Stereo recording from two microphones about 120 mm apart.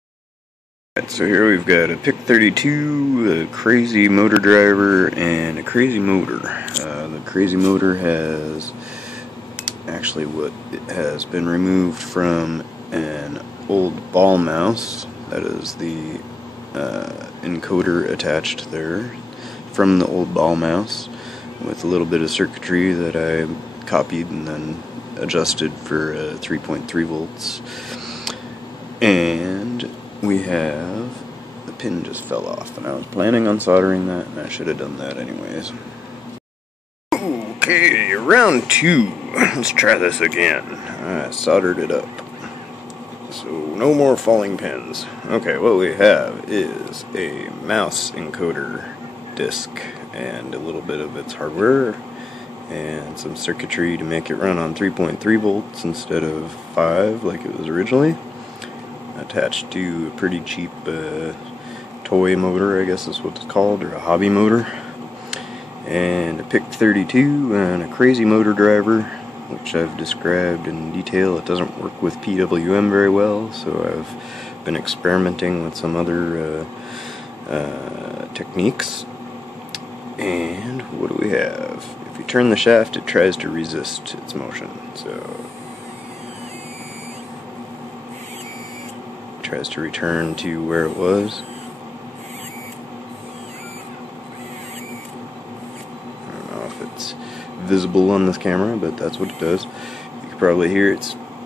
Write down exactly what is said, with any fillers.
So here we've got a Pick thirty-two, a crazy motor driver, and a crazy motor. Uh, the crazy motor has actually what it has been removed from an old ball mouse. That is the uh, encoder attached there from the old ball mouse with a little bit of circuitry that I copied and then adjusted for uh, three point three volts. And we have, the pin just fell off, and I was planning on soldering that, and I should have done that anyways. Okay, round two. Let's try this again. I soldered it up. So, no more falling pins. Okay, what we have is a mouse encoder disc, and a little bit of its hardware, and some circuitry to make it run on three point three volts instead of five like it was originally. Attached to a pretty cheap uh, toy motor, I guess is what it's called, or a hobby motor, and a Pick thirty-two and a crazy motor driver, which I've described in detail. It doesn't work with P W M very well, so I've been experimenting with some other uh, uh, techniques. And what do we have? If you turn the shaft, it tries to resist its motion, so tries to return to where it was. I don't know if it's visible on this camera, but that's what it does. You can probably hear it's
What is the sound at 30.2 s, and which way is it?
Speech, 20° left (ahead or behind).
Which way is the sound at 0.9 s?
25° right (ahead or behind).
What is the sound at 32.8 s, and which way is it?
Speech, 20° right (ahead or behind).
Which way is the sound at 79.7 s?
5° right (ahead or behind).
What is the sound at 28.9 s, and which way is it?
Speech, centre (ahead or behind).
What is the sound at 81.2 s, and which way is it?
Speech, 5° right (ahead or behind).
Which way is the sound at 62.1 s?
Centre (ahead or behind).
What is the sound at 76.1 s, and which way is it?
Speech, 10° right (ahead or behind).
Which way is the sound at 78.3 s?
Centre (ahead or behind).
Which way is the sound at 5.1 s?
25° right (ahead or behind).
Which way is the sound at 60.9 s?
5° right (ahead or behind).